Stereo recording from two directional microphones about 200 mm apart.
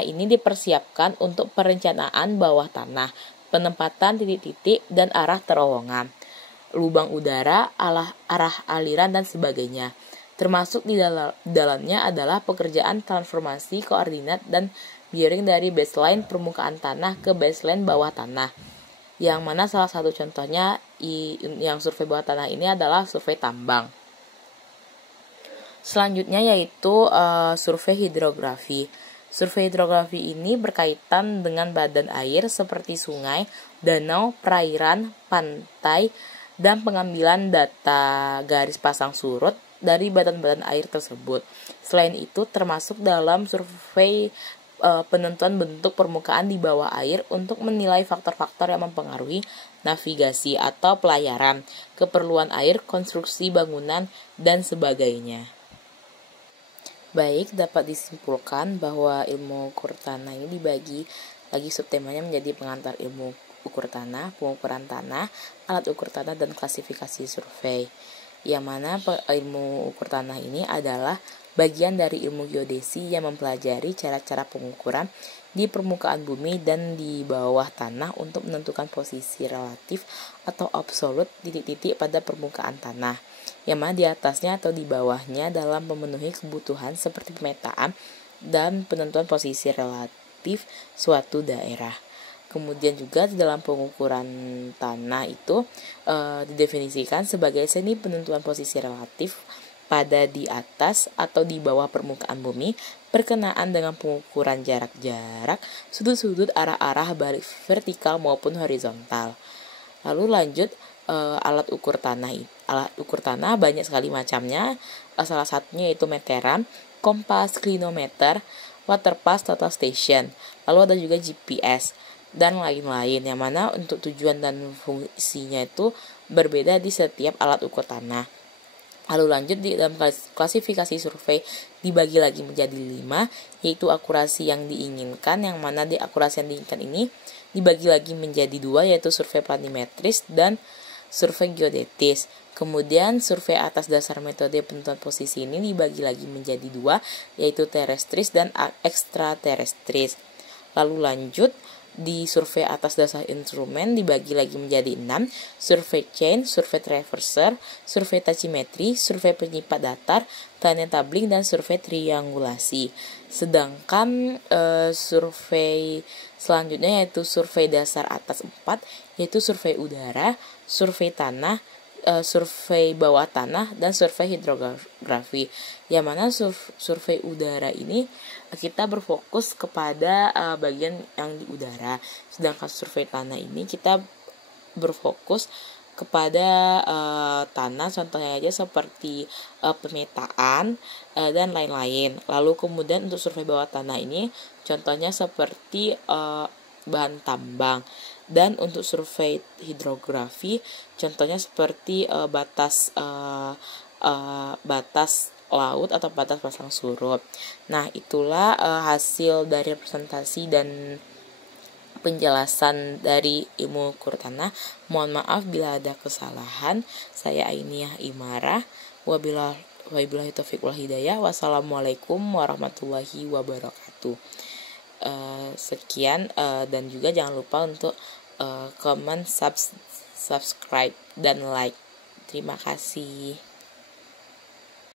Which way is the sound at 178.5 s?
10° left (ahead or behind).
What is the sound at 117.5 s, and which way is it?
A woman's voice, 20° left (ahead or behind).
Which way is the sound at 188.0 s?
25° left (ahead or behind).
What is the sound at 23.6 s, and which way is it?
Speech, 15° left (ahead or behind).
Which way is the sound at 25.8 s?
5° left (ahead or behind).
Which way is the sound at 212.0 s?
15° left (ahead or behind).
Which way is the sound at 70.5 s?
20° left (ahead or behind).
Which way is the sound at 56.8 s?
20° left (ahead or behind).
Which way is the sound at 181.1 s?
10° left (ahead or behind).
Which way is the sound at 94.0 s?
20° left (ahead or behind).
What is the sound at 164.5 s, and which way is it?
Speech, 20° left (ahead or behind).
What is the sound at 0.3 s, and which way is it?
A woman's voice, 20° left (ahead or behind).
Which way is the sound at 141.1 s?
20° left (ahead or behind).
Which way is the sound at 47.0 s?
15° left (ahead or behind).